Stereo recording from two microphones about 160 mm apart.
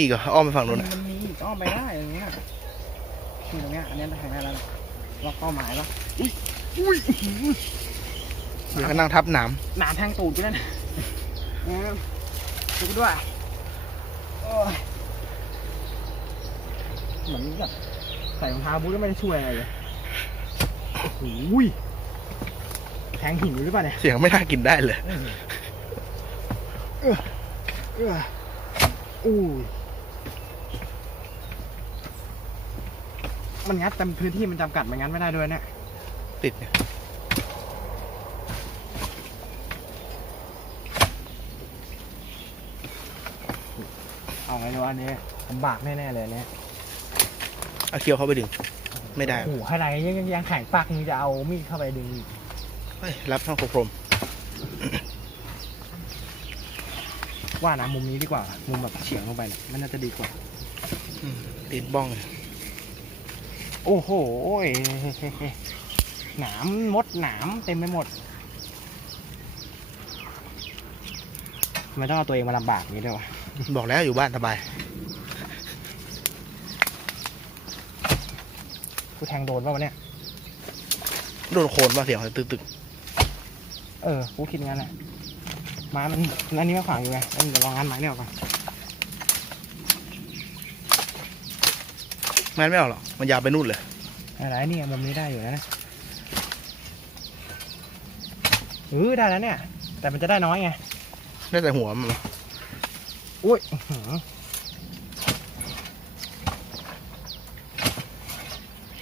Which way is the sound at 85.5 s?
45° left (ahead or behind).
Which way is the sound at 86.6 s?
50° left (ahead or behind).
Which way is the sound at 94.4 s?
60° left (ahead or behind).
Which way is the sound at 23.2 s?
55° left (ahead or behind).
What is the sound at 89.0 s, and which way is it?
Bird flight, 25° left (ahead or behind).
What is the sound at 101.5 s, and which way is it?
Speech, 5° left (ahead or behind).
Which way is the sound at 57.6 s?
60° left (ahead or behind).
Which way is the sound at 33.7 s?
55° left (ahead or behind).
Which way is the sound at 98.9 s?
60° left (ahead or behind).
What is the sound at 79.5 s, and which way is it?
Speech, 45° left (ahead or behind).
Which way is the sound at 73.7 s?
Centre (ahead or behind).